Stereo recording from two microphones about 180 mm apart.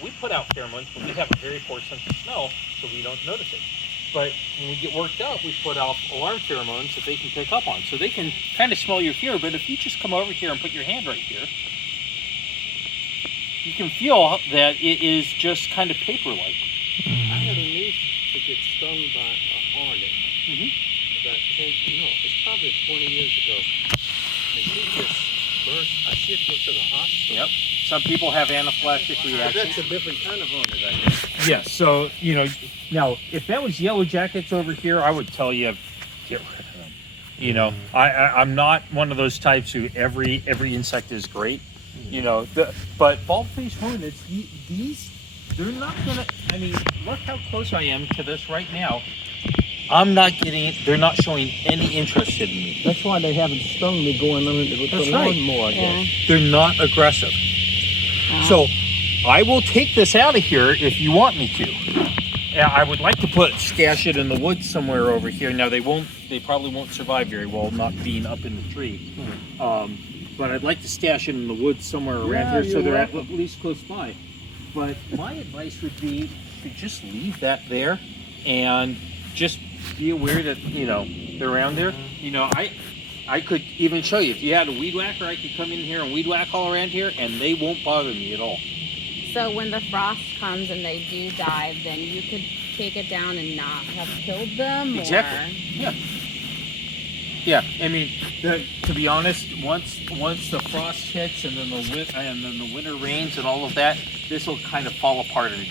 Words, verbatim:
We put out pheromones, but we have a very poor sense of smell, so we don't notice it. But when we get worked up, we put out alarm pheromones that they can pick up on. So they can kind of smell your fear, but if you just come over here and put your hand right here, you can feel that it is just kind of paper-like. I had a niece to get stung by a hornet mm-hmm. about ten, no, it's probably twenty years ago. And she just burst, uh, she had to go to the hospital. Yep. Some people have anaphylactic reactions. That's a different kind of hornet, I guess. Yes, so, you know, now, if that was yellow jackets over here, I would tell you, get rid of them. You know, mm-hmm. I, I, I'm not one of those types who every every insect is great. You know, the, but bald-faced hornets, these, they're not gonna, I mean, look how close I am to this right now. I'm not getting it, they're not showing any interest in me. That's why they haven't stung me going under the, the lawnmower again. Yeah. They're not aggressive. Uh-huh. So, I will take this out of here if you want me to. I would like to put, stash it in the woods somewhere over here. Now, they won't, they probably won't survive very well not being up in the tree. Hmm. Um, But I'd like to stash it in the woods somewhere around yeah, here so they're at, at least close by. But my advice would be to just leave that there and just be aware that, you know, they're around there. You know, I I could even show you, if you had a weed whacker, I could come in here and weed whack all around here and they won't bother me at all. So when the frost comes and they do die, then you could take it down and not have killed them? Exactly, or... yeah. Yeah, I mean, the, to be honest, once once the frost hits and then the and then the winter rains and all of that, this will kind of fall apart and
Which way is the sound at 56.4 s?
5° right (ahead or behind).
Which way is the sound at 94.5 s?
35° left (ahead or behind).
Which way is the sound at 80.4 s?
15° right (ahead or behind).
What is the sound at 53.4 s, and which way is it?
Speech, 15° left (ahead or behind).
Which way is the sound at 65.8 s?
30° left (ahead or behind).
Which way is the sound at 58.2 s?
35° left (ahead or behind).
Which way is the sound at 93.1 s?
35° left (ahead or behind).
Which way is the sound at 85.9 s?
30° right (ahead or behind).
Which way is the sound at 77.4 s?
20° right (ahead or behind).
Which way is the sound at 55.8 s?
35° left (ahead or behind).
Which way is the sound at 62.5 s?
10° right (ahead or behind).